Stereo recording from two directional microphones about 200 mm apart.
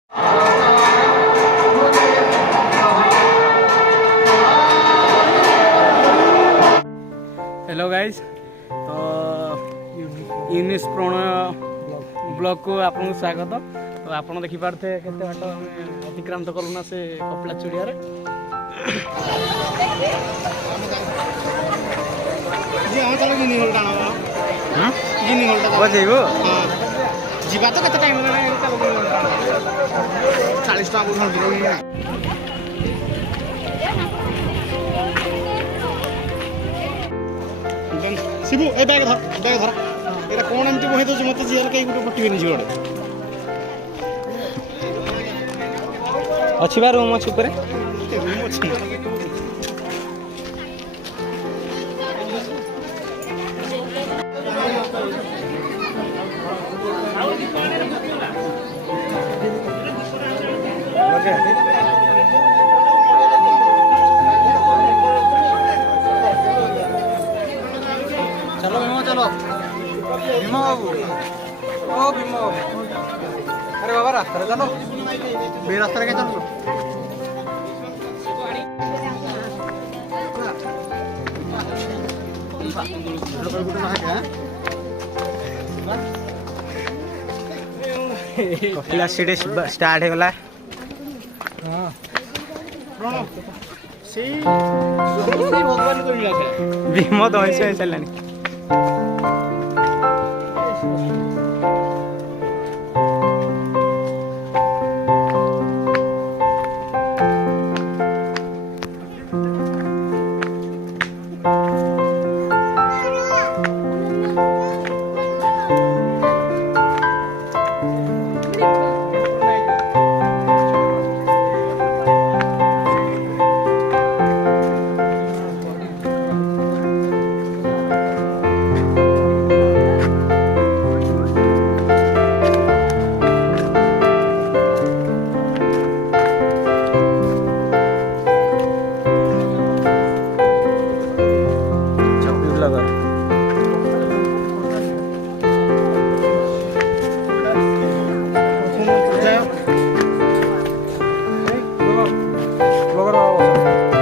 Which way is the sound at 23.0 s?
40° right (ahead or behind).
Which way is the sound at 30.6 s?
25° right (ahead or behind).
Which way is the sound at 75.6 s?
15° right (ahead or behind).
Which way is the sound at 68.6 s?
25° left (ahead or behind).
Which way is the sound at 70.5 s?
Centre (ahead or behind).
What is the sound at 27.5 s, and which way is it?
A woman's voice, 45° right (ahead or behind).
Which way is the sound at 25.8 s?
20° right (ahead or behind).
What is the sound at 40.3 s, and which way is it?
Speech, 40° right (ahead or behind).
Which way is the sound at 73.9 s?
5° right (ahead or behind).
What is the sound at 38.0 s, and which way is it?
Music, 45° right (ahead or behind).